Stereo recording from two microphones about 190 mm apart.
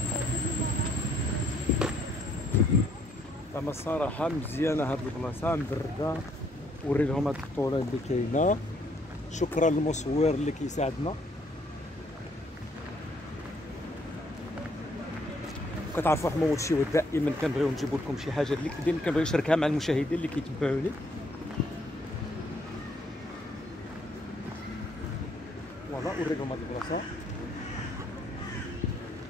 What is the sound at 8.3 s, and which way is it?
Speech, 40° left (ahead or behind).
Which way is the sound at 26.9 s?
60° left (ahead or behind).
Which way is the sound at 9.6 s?
40° left (ahead or behind).